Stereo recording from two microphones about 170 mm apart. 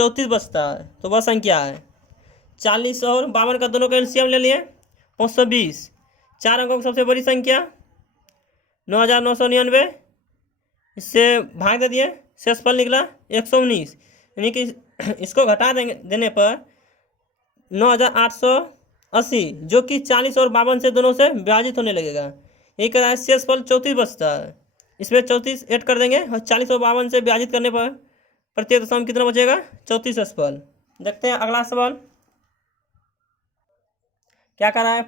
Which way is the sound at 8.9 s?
45° left (ahead or behind).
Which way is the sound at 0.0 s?
35° left (ahead or behind).